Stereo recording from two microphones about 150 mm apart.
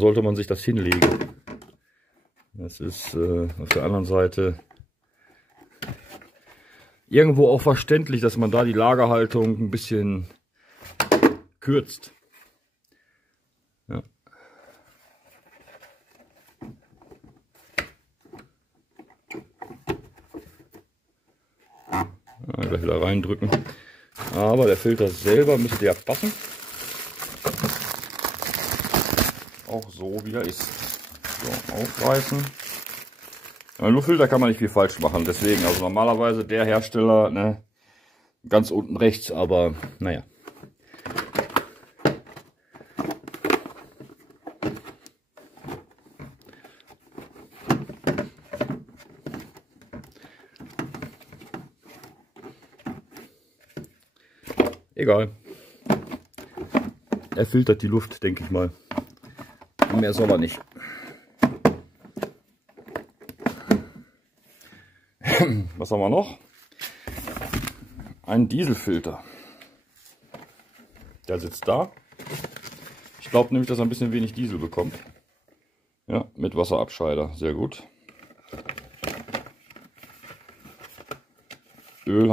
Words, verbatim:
sollte man sich das hinlegen. Das ist äh, auf der anderen Seite irgendwo auch verständlich, dass man da die Lagerhaltung ein bisschen kürzt. Ja. Ja, gleich wieder reindrücken. Aber der Filter selber müsste ja passen. Auch so wie er ist. So, aufreißen. Ja, nur Filter kann man nicht viel falsch machen. Deswegen, also normalerweise der Hersteller, ne, ganz unten rechts, aber naja. Egal. Er filtert die Luft, denke ich mal. Mehr soll er nicht. Was haben wir noch? Ein Dieselfilter. Der sitzt da. Ich glaube nämlich, dass er ein bisschen wenig Diesel bekommt. Ja, mit Wasserabscheider. Sehr gut. Öl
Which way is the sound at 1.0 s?
45° left (ahead or behind).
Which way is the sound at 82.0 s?
5° left (ahead or behind).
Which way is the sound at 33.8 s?
10° left (ahead or behind).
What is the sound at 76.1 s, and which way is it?
Speech, centre (ahead or behind).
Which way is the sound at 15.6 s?
55° left (ahead or behind).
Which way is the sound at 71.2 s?
5° right (ahead or behind).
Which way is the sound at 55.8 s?
40° left (ahead or behind).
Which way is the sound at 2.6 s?
10° left (ahead or behind).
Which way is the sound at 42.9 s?
45° left (ahead or behind).